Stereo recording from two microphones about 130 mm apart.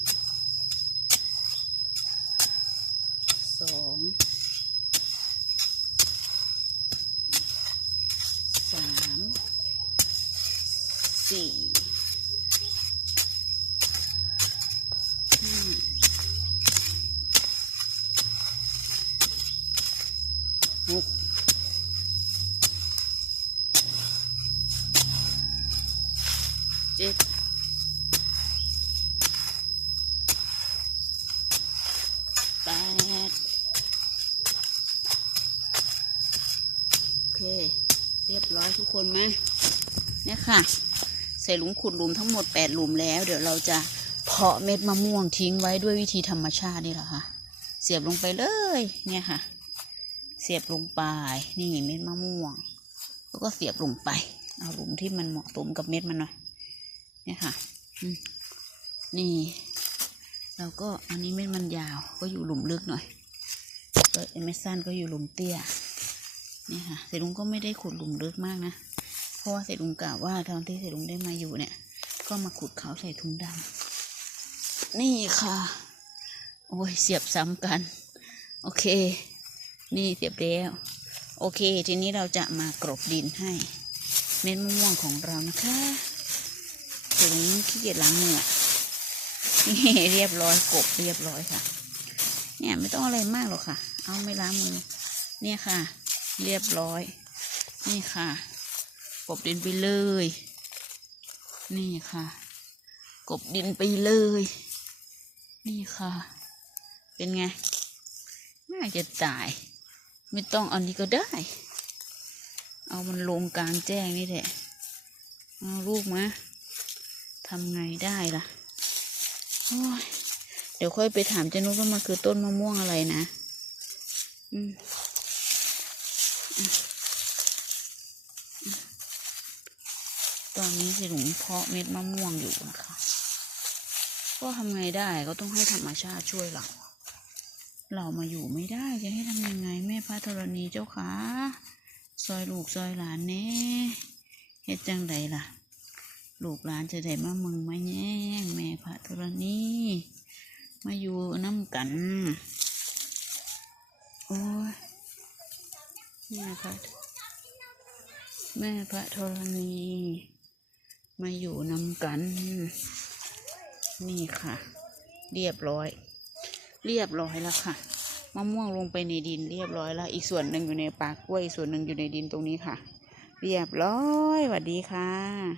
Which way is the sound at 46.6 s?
20° right (ahead or behind).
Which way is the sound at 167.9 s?
40° right (ahead or behind).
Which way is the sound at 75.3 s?
20° right (ahead or behind).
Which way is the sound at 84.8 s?
25° left (ahead or behind).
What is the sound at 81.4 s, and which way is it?
Speech, 15° right (ahead or behind).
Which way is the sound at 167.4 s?
40° right (ahead or behind).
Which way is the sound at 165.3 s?
20° right (ahead or behind).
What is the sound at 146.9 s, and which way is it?
Speech, 20° left (ahead or behind).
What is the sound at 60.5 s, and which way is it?
Speech, 25° right (ahead or behind).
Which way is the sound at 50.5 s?
10° right (ahead or behind).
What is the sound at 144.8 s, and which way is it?
Speech, 5° left (ahead or behind).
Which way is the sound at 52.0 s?
25° right (ahead or behind).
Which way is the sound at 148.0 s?
15° left (ahead or behind).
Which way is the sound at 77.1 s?
5° right (ahead or behind).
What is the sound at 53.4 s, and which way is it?
Speech, centre (ahead or behind).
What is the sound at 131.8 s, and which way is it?
Speech, 10° right (ahead or behind).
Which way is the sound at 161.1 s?
10° left (ahead or behind).